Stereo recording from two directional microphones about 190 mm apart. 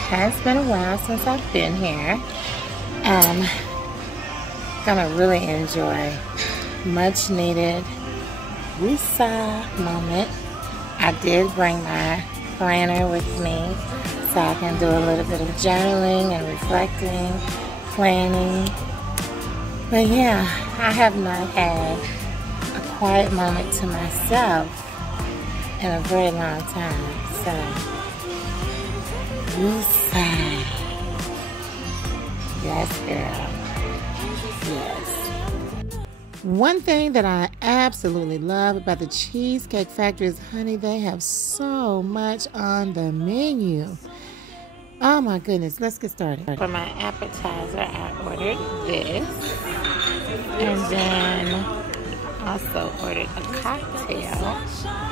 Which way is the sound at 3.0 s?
5° left (ahead or behind).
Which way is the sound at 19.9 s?
10° left (ahead or behind).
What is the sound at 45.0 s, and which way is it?
A woman's voice, 45° right (ahead or behind).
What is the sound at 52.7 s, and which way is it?
Speech, 10° left (ahead or behind).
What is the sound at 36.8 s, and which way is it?
A woman's voice, 45° right (ahead or behind).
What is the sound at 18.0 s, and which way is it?
Speech, 5° left (ahead or behind).